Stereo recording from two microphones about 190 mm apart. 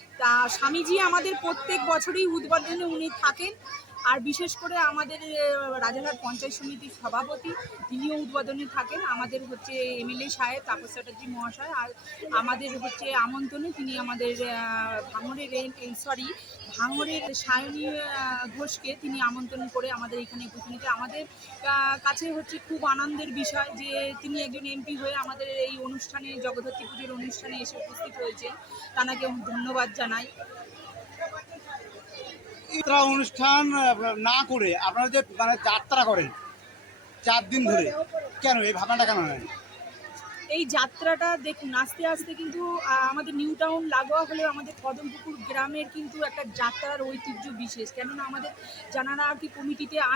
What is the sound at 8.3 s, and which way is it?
Speech, 5° left (ahead or behind).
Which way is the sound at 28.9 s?
5° left (ahead or behind).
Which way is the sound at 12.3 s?
5° left (ahead or behind).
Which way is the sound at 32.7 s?
30° left (ahead or behind).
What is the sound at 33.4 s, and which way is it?
A man's voice, 30° left (ahead or behind).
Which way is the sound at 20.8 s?
5° left (ahead or behind).